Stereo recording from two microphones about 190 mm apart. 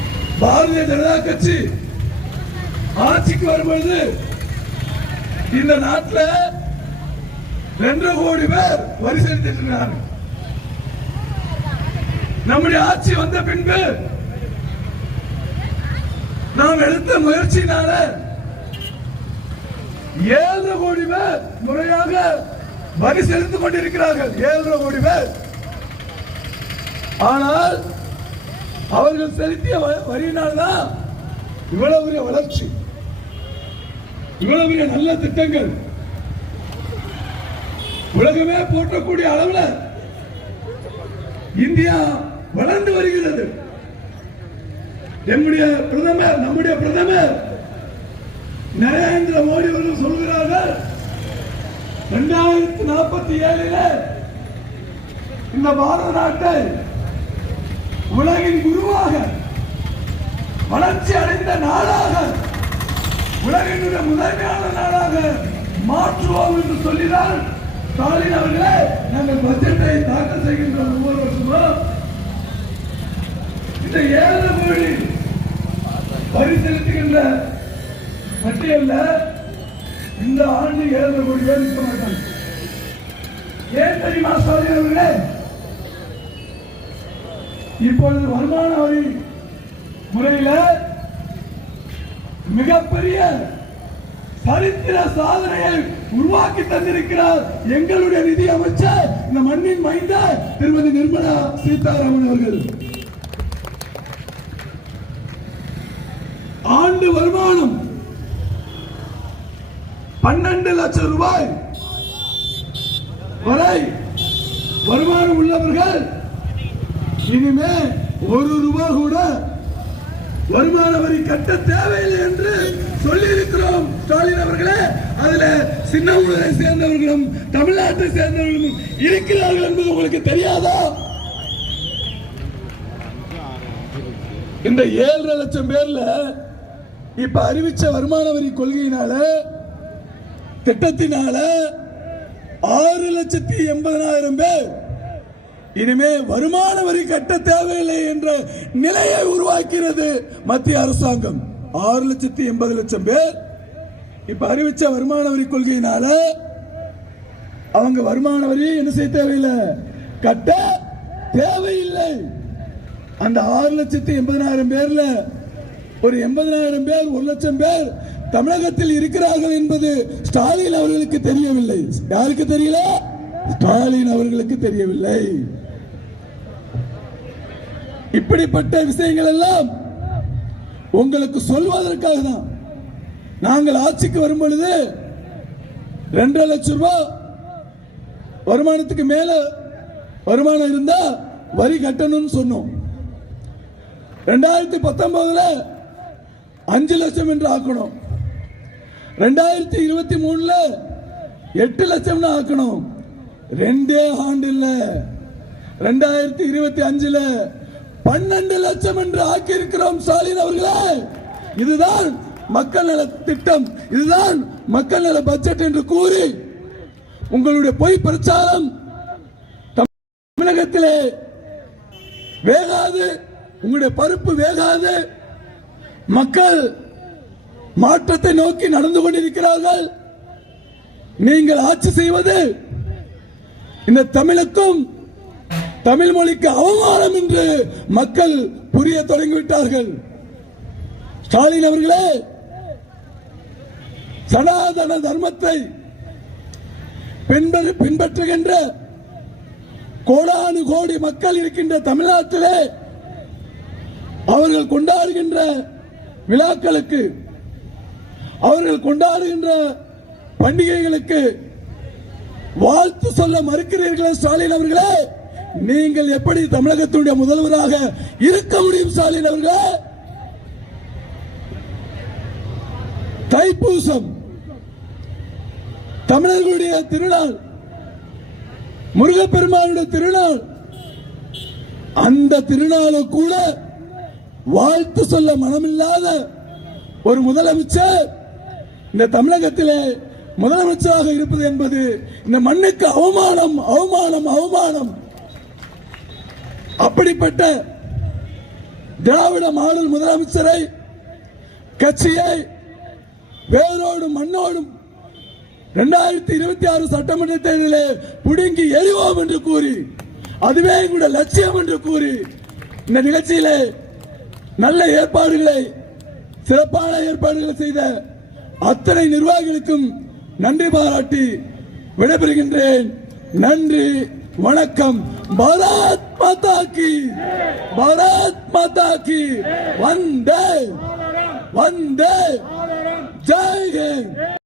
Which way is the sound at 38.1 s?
65° right (ahead or behind).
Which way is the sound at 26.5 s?
50° left (ahead or behind).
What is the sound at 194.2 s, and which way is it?
A man's voice, 35° right (ahead or behind).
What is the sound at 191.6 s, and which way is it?
A man's voice, 35° right (ahead or behind).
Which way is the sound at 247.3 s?
35° right (ahead or behind).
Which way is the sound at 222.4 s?
35° right (ahead or behind).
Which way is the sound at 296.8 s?
40° right (ahead or behind).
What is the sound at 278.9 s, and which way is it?
A man's voice, 35° right (ahead or behind).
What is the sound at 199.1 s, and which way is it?
A man's voice, 35° right (ahead or behind).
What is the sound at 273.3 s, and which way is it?
A man's voice, 35° right (ahead or behind).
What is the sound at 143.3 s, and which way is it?
A man's voice, 40° right (ahead or behind).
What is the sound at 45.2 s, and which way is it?
A man's voice, 50° right (ahead or behind).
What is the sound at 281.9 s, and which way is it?
A man's voice, 35° right (ahead or behind).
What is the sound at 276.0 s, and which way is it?
A man's voice, 35° right (ahead or behind).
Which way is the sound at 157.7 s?
40° right (ahead or behind).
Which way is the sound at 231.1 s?
35° right (ahead or behind).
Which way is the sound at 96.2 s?
40° left (ahead or behind).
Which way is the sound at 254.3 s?
35° right (ahead or behind).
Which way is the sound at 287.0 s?
40° right (ahead or behind).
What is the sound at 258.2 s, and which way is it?
A man's voice, 35° right (ahead or behind).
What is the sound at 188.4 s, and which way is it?
A man's voice, 35° right (ahead or behind).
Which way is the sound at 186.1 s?
35° right (ahead or behind).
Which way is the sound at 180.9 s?
40° right (ahead or behind).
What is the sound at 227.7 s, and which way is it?
A man's voice, 40° right (ahead or behind).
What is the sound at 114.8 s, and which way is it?
Speech, 35° right (ahead or behind).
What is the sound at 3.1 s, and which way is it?
A man's voice, 50° left (ahead or behind).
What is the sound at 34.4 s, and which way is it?
A man's voice, 65° right (ahead or behind).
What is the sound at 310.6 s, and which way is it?
A man's voice, 35° right (ahead or behind).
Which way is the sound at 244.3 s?
35° right (ahead or behind).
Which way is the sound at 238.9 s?
40° right (ahead or behind).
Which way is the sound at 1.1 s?
65° left (ahead or behind).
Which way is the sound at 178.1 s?
35° right (ahead or behind).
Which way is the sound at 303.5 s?
35° right (ahead or behind).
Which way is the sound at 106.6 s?
35° left (ahead or behind).